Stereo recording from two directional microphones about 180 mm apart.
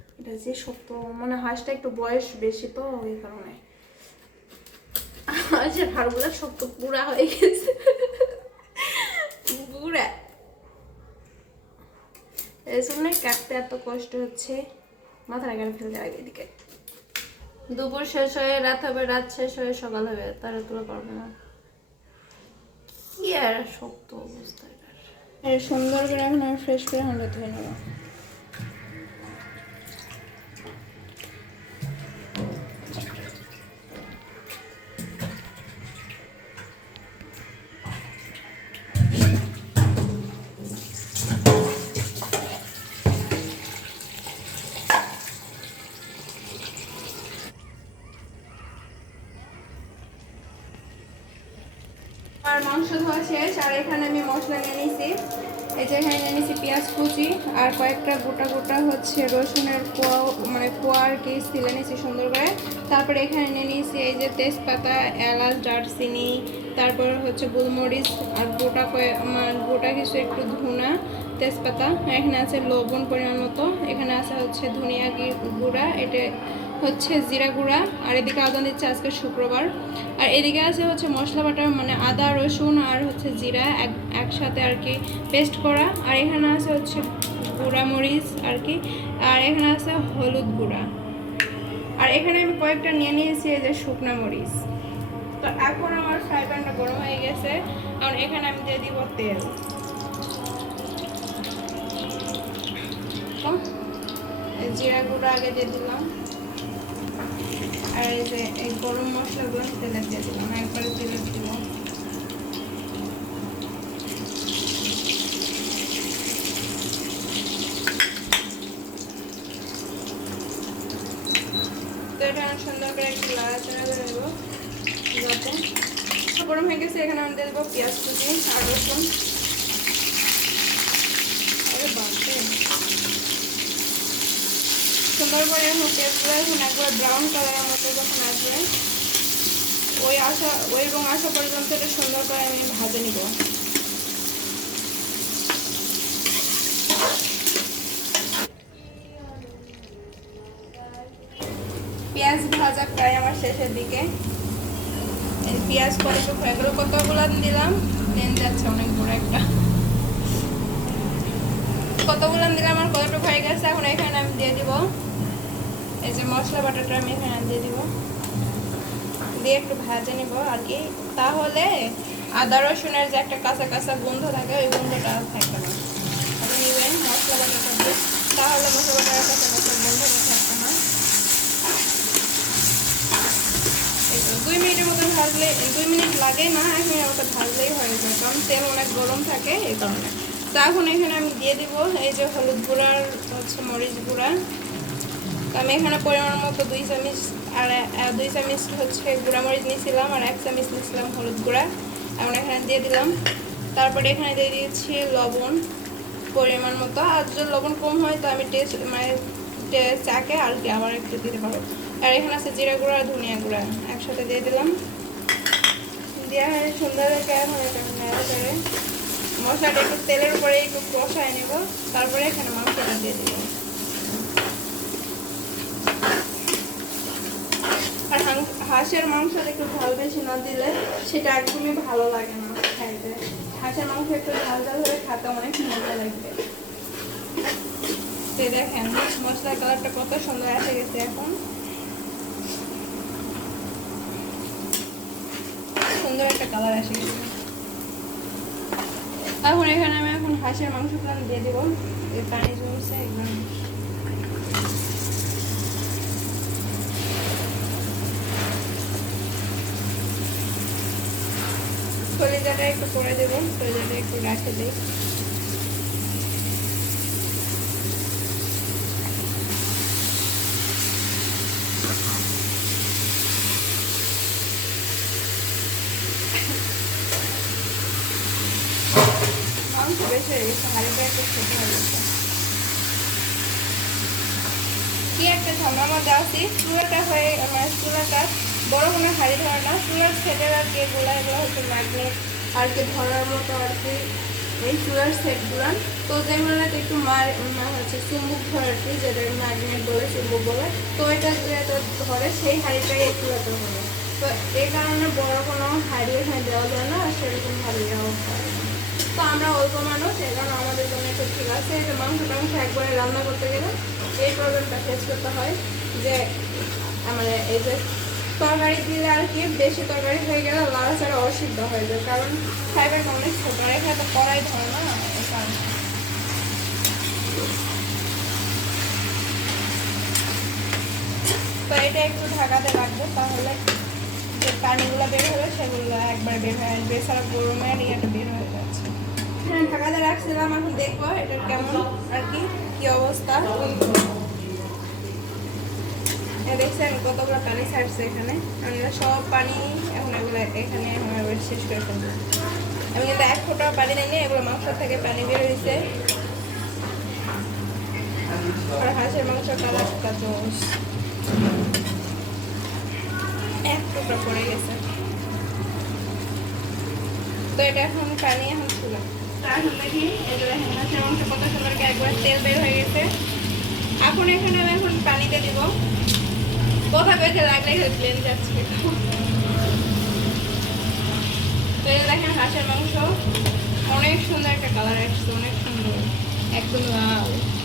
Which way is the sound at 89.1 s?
70° right (ahead or behind).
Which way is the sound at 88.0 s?
65° right (ahead or behind).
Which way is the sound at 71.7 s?
65° right (ahead or behind).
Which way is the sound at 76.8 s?
60° right (ahead or behind).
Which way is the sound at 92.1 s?
75° right (ahead or behind).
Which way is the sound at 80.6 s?
55° right (ahead or behind).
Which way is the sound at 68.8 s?
65° right (ahead or behind).